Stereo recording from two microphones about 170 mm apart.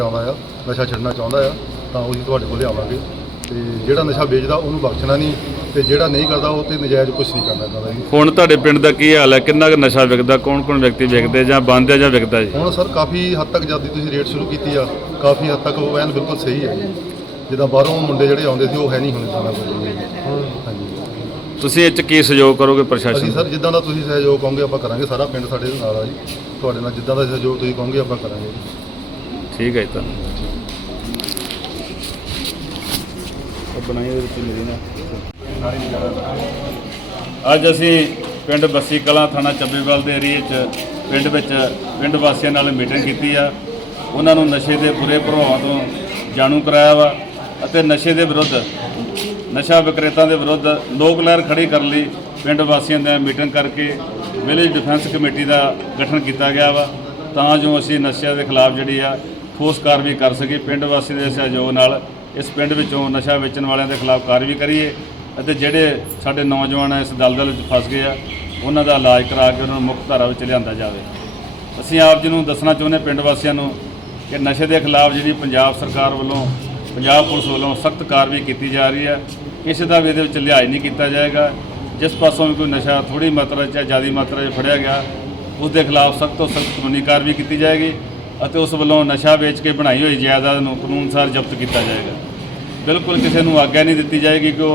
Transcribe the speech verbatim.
ਆਉਂਦਾ ਆ ਨਸ਼ਾ ਛੱਡਣਾ ਚਾਹੁੰਦਾ ਆ ਤਾਂ ਉਹੀ ਤੁਹਾਡੇ ਕੋਲ ਲਿਆਵਾਂਗੇ ਤੇ ਜਿਹੜਾ ਨਸ਼ਾ ਵੇਚਦਾ ਉਹਨੂੰ ਬਖਸ਼ਣਾ ਨਹੀਂ ਤੇ ਜਿਹੜਾ ਨਹੀਂ ਕਰਦਾ ਉਹ ਤੇ ਨਜਾਇਜ਼ ਕੁਝ ਨਹੀਂ ਕਰਨਾ ਚਾਹੁੰਦਾ ਜੀ। ਹੁਣ ਤੁਹਾਡੇ ਪਿੰਡ ਦਾ ਕੀ ਹਾਲ ਹੈ, ਕਿੰਨਾ ਕੁ ਨਸ਼ਾ ਵਿਕਦਾ, ਕੌਣ ਕੌਣ ਵਿਅਕਤੀ ਵਿਕਦੇ ਜਾਂ ਬੰਦ ਹੈ ਜਾਂ ਵਿਕਦਾ ਜੀ? ਹੁਣ ਸਰ ਕਾਫੀ ਹੱਦ ਤੱਕ ਜਦ ਦੀ ਤੁਸੀਂ ਰੇਟ ਸ਼ੁਰੂ ਕੀਤੀ ਆ ਕਾਫੀ ਹੱਦ ਤੱਕ ਉਹ ਐਨ ਬਿਲਕੁਲ ਸਹੀ ਹੈ ਜੀ। ਜਿੱਦਾਂ ਬਾਹਰੋਂ ਮੁੰਡੇ ਜਿਹੜੇ ਆਉਂਦੇ ਸੀ ਉਹ ਹੈ ਨਹੀਂ ਹੁਣ ਸਾਡਾ ਕੋਲ। ਹਾਂਜੀ ਤੁਸੀਂ ਇਹ 'ਚ ਕੀ ਸਹਿਯੋਗ ਕਰੋਗੇ ਪ੍ਰਸ਼ਾਸਨ? ਅਸੀਂ ਸਰ ਜਿੱਦਾਂ ਦਾ ਤੁਸੀਂ ਸਹਿਯੋਗ ਕਹੋਗੇ ਆਪਾਂ ਕਰਾਂਗੇ, ਸਾਰਾ ਪਿੰਡ ਸਾਡੇ ਨਾਲ ਆ ਜੀ, ਤੁਹਾਡੇ ਨਾਲ ਜਿੱਦਾਂ ਦਾ ਸਹਿਯੋਗ ਤੁਸੀਂ ਕਹੋਗੇ ਆਪਾਂ ਕਰਾਂਗੇ। ਠੀਕ ਹੈ ਜੀ, ਤੁਹਾਨੂੰ ਬਣਾਈ ਅੱਜ ਅਸੀਂ ਪਿੰਡ ਬੱਸੀ ਕਲਾਂ ਥਾਣਾ ਚੱਬੇਵਾਲ ਦੇ ਏਰੀਏ 'ਚ ਪਿੰਡ ਵਿੱਚ ਪਿੰਡ ਵਾਸੀਆਂ ਨਾਲ ਮੀਟਿੰਗ ਕੀਤੀ ਆ। ਉਹਨਾਂ ਨੂੰ ਨਸ਼ੇ ਦੇ ਬੁਰੇ ਪ੍ਰਭਾਵਾਂ ਤੋਂ ਜਾਣੂ ਕਰਾਇਆ ਵਾ ਅਤੇ ਨਸ਼ੇ ਦੇ ਵਿਰੁੱਧ ਨਸ਼ਾ ਵਿਕਰੇਤਾ ਦੇ ਵਿਰੁੱਧ ਲੋਕ ਲਹਿਰ ਖੜੀ ਕਰਨ ਲਈ ਪਿੰਡ ਵਾਸੀਆਂ ਦਾ ਮੀਟਿੰਗ ਕਰਕੇ ਵਿਲੇਜ ਡਿਫੈਂਸ ਕਮੇਟੀ ਦਾ ਗਠਨ ਕੀਤਾ ਗਿਆ ਵਾ ਤਾਂ ਜੋ ਅਸੀਂ ਨਸ਼ਿਆਂ ਦੇ ਖਿਲਾਫ ਜਿਹੜੀ ਆ ਠੋਸ ਕਾਰਵਾਈ ਕਰ ਸਕੀਏ। ਪਿੰਡ ਵਾਸੀ ਦੇ ਸਹਿਯੋਗ ਨਾਲ ਇਸ ਪਿੰਡ ਵਿੱਚੋਂ ਨਸ਼ਾ ਵੇਚਣ ਵਾਲਿਆਂ ਦੇ ਖਿਲਾਫ ਕਾਰਵਾਈ ਕਰੀਏ ਅਤੇ ਜਿਹੜੇ ਸਾਡੇ ਨੌਜਵਾਨ ਇਸ ਦਲਦਲ ਵਿੱਚ ਫਸ ਗਏ ਆ ਉਹਨਾਂ ਦਾ ਇਲਾਜ ਕਰਾ ਕੇ ਉਹਨਾਂ ਨੂੰ ਮੁੱਖ ਧਾਰਾ ਵਿੱਚ ਲਿਆਂਦਾ ਜਾਵੇ। ਅਸੀਂ ਆਪ ਜੀ ਨੂੰ ਦੱਸਣਾ ਚਾਹੁੰਦੇ ਪਿੰਡ ਵਾਸੀਆਂ ਨੂੰ ਕਿ ਨਸ਼ੇ ਦੇ ਖਿਲਾਫ ਜਿਹੜੀ ਪੰਜਾਬ ਸਰਕਾਰ ਵੱਲੋਂ ਪੰਜਾਬ ਪੁਲਿਸ ਵੱਲੋਂ ਸਖਤ ਕਾਰਵਾਈ ਕੀਤੀ ਜਾ ਰਹੀ ਹੈ। ਕਿਸੇ ਦਾ ਵੀ ਇਹਦੇ ਵਿੱਚ ਲਿਹਾਜ਼ ਨਹੀਂ ਕੀਤਾ ਜਾਏਗਾ। ਜਿਸ ਪਾਸੋਂ ਵੀ ਕੋਈ ਨਸ਼ਾ ਥੋੜ੍ਹੀ ਮਾਤਰਾ 'ਚ ਜਾਂ ਜ਼ਿਆਦਾ ਮਾਤਰਾ 'ਚ ਫੜਿਆ ਗਿਆ ਉਸ ਦੇ ਖਿਲਾਫ ਸਖਤ ਤੋਂ ਸਖਤ ਕਾਨੂੰਨੀ ਕਾਰਵਾਈ ਕੀਤੀ ਜਾਏਗੀ ਅਤੇ ਉਸ ਵੱਲੋਂ ਨਸ਼ਾ ਵੇਚ ਕੇ ਬਣਾਈ ਹੋਈ ਜਾਇਦਾਦ ਨੂੰ ਕਾਨੂੰਨ ਅਨੁਸਾਰ ਜ਼ਬਤ ਕੀਤਾ ਜਾਏਗਾ। ਬਿਲਕੁਲ ਕਿਸੇ ਨੂੰ ਆਗਿਆ ਨਹੀਂ ਦਿੱਤੀ ਜਾਏਗੀ ਕਿ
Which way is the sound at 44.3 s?
15° left (ahead or behind).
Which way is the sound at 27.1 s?
Centre (ahead or behind).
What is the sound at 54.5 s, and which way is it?
A man's voice, 15° left (ahead or behind).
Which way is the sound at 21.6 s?
5° left (ahead or behind).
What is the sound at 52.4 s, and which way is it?
A man's voice, 15° left (ahead or behind).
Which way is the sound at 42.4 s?
15° left (ahead or behind).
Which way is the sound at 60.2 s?
15° left (ahead or behind).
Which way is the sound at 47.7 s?
15° left (ahead or behind).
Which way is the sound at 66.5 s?
15° left (ahead or behind).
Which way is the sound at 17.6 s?
Centre (ahead or behind).